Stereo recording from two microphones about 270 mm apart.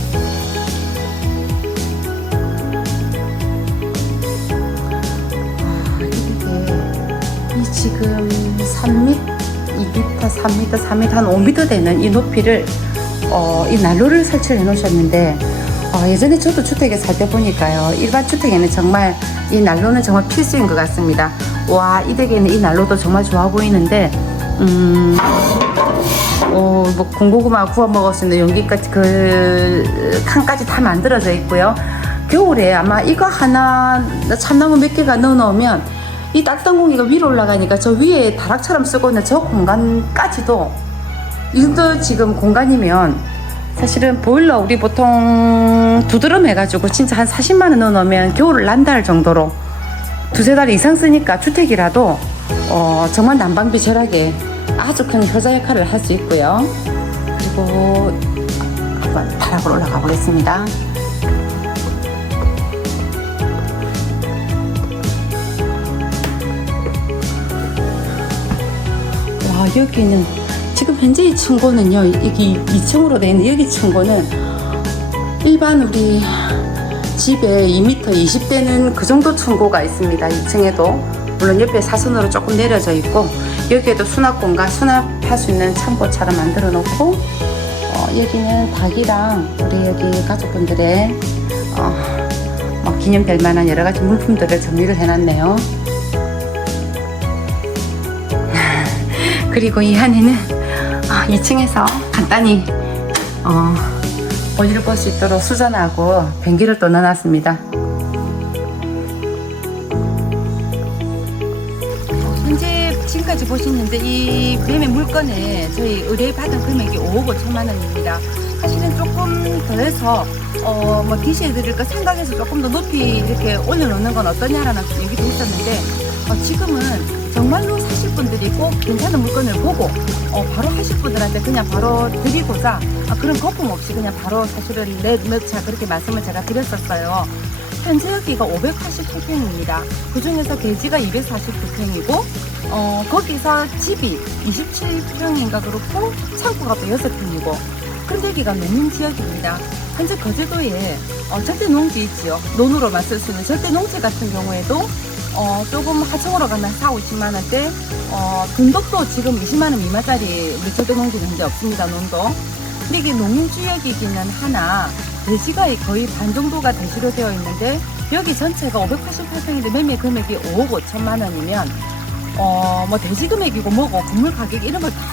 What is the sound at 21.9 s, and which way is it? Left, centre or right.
Speech, centre.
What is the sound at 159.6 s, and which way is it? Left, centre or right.
Music, centre.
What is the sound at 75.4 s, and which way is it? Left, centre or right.
A woman's voice, centre.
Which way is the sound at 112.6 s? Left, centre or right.
Centre.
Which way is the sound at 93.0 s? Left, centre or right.
Centre.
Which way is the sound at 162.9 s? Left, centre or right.
Centre.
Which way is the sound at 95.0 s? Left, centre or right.
Centre.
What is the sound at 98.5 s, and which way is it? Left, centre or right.
Music, centre.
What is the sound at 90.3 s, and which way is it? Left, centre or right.
Speech, centre.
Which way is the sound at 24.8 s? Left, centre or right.
Centre.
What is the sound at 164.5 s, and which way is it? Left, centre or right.
Music, centre.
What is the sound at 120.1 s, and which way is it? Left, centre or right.
Speech, centre.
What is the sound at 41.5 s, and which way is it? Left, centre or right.
Speech, centre.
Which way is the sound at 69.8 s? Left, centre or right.
Left.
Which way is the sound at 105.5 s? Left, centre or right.
Centre.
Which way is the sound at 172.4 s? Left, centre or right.
Centre.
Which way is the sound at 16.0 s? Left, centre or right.
Centre.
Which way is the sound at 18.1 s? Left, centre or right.
Centre.